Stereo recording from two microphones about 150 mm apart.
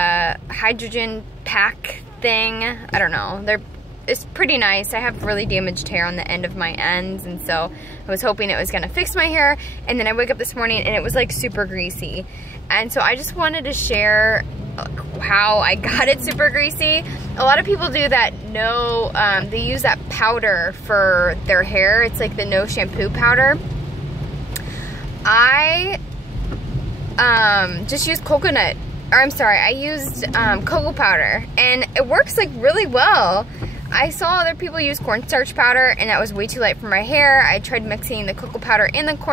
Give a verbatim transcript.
uh, hydrogen pack thing. I don't know. They're It's pretty nice. I have really damaged hair on the end of my ends, and so I was hoping it was gonna fix my hair, and then I wake up this morning and it was like super greasy. And so I just wanted to share how I got it super greasy. A lot of people do that no, um, they use that powder for their hair. It's like the no shampoo powder. I um, just use coconut, or I'm sorry, I used um, cocoa powder, and it works like really well. I saw other people use cornstarch powder, and that was way too light for my hair. I tried mixing the cocoa powder and the corn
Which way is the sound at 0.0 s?
15° left (ahead or behind).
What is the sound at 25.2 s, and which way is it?
Speech, 20° left (ahead or behind).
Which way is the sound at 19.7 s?
15° left (ahead or behind).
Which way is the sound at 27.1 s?
20° left (ahead or behind).